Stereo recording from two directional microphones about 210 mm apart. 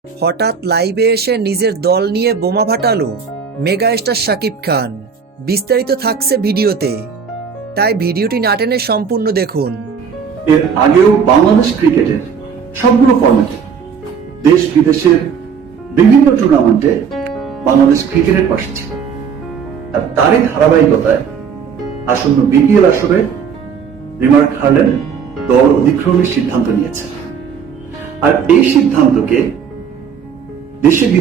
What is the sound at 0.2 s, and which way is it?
Speech, 50° right (ahead or behind).